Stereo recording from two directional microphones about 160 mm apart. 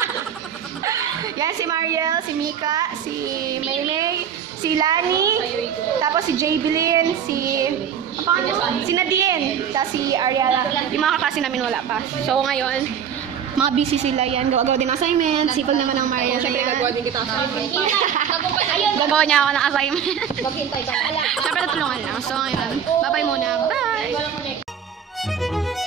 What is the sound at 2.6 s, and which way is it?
A woman's voice, 25° right (ahead or behind).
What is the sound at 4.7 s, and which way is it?
A woman's voice, 25° right (ahead or behind).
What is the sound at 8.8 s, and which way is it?
A woman's voice, 20° right (ahead or behind).